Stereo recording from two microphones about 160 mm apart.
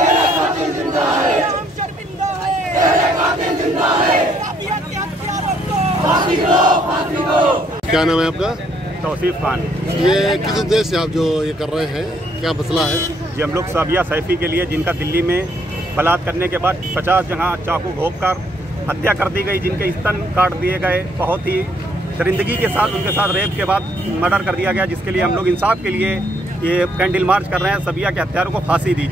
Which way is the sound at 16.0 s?
15° right (ahead or behind).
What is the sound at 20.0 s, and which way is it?
Speech, 10° right (ahead or behind).